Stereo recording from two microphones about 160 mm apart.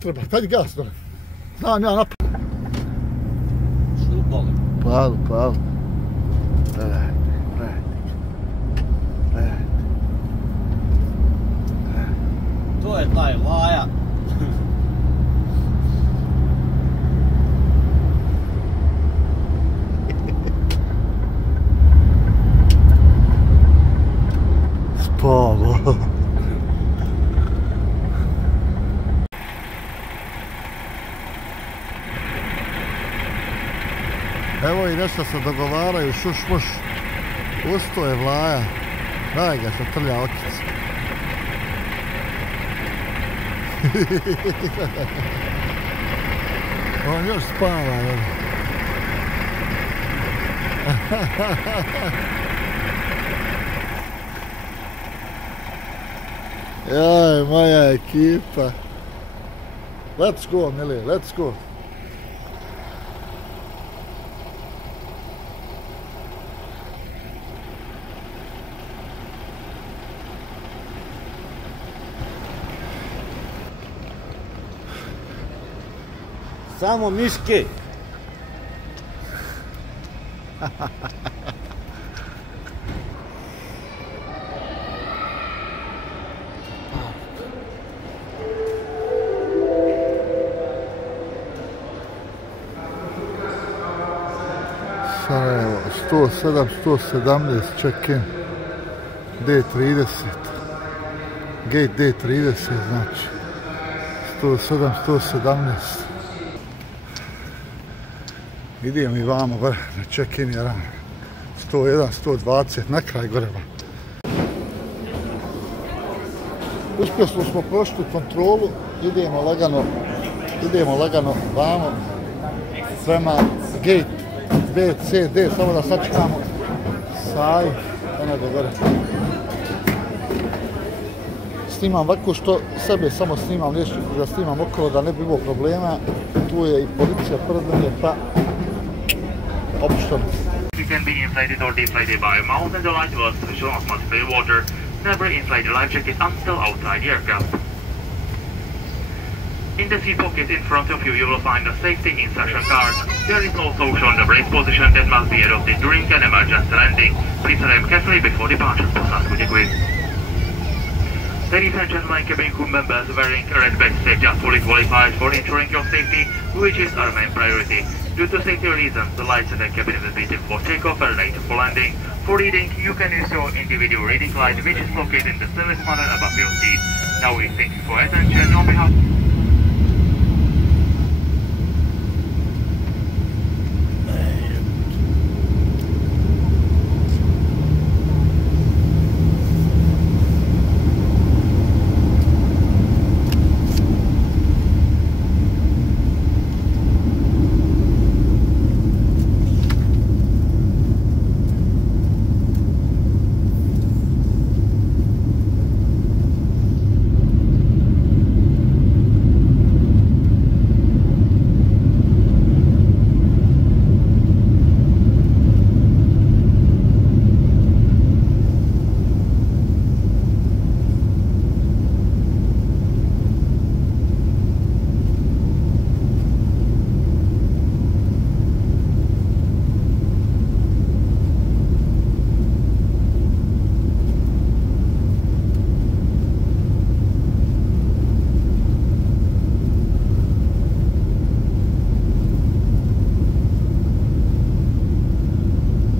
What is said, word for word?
محتاج قاص نعم يا رب شو بالك بالك بالك راحت راحت راحت توي طاير ضايع سبابا Evo i nešto se dogovaraju, šuš muš, usto je Vlaja, daj ga što trlja okicu. On još spava, jel? Jaj, moja ekipa. Let's go, Mili, let's go. Samo miške. Sarajevo, sto sedam, sto sedamnaest, check-in, D trideset, gate D trideset, znači, sto sedam, sto sedamnaest. Idemo i vamo gore na check-in jer sto jedan, sto dvadeset, na kraj gore. Uspješno smo prošli kontrolu, idemo lagano, idemo lagano vamo prema gate B C D, samo da sačekamo Saj, ona da gore. Snimam ovako što sebe samo snimam, nešto da snimam okolo da ne bi bilo problema. Tu je i policija pored mene, pa option. You can be inflated or deflated by a mouth and the light was shown on multiple water. Never inflate the life jacket until outside the aircraft. In the seat pocket in front of you, you will find a safety insertion card. There is also shown the brace position that must be adopted during an emergency landing. Please arrive carefully before departure for Sanskrit Equip. Ladies and gentlemen, cabin crew members wearing a red badge safety are fully qualified for ensuring your safety, which is our main priority. Due to safety reasons, the lights in the cabin will be dim for takeoff and later for landing. For reading, you can use your individual reading light, which is located in the service panel above your seat. Now we thank you for your attention on behalf.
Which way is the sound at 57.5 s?
40° left (ahead or behind).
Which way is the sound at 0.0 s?
55° left (ahead or behind).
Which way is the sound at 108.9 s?
15° left (ahead or behind).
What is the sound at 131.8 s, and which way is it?
Speech, 5° left (ahead or behind).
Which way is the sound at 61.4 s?
30° left (ahead or behind).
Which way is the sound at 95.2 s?
25° left (ahead or behind).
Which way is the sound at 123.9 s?
5° left (ahead or behind).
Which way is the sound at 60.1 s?
45° left (ahead or behind).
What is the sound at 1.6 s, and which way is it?
Speech, 5° left (ahead or behind).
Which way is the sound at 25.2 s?
10° left (ahead or behind).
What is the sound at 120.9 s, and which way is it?
Speech, 5° left (ahead or behind).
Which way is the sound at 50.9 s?
10° left (ahead or behind).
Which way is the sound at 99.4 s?
15° left (ahead or behind).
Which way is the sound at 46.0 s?
Centre (ahead or behind).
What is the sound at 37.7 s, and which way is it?
Speech, 15° left (ahead or behind).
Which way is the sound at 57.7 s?
65° left (ahead or behind).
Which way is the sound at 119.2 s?
25° left (ahead or behind).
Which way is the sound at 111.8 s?
10° left (ahead or behind).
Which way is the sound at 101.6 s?
25° left (ahead or behind).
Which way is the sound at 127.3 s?
15° left (ahead or behind).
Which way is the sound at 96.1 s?
25° left (ahead or behind).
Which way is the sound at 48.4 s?
Centre (ahead or behind).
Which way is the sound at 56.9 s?
20° left (ahead or behind).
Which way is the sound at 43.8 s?
15° left (ahead or behind).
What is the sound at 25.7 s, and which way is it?
Speech, 20° left (ahead or behind).